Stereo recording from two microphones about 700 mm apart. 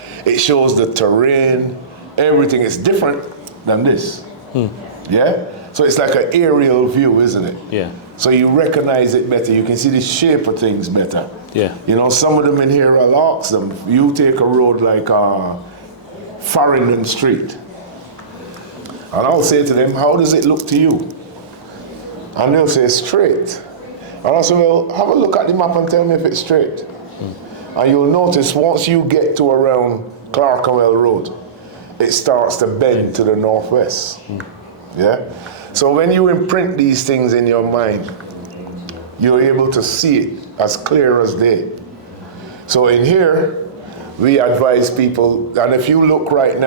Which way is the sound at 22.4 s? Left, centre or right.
Right.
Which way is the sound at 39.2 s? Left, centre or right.
Right.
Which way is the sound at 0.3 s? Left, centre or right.
Right.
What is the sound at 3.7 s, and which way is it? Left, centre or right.
A man's voice, right.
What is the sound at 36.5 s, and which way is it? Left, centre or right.
A man's voice, right.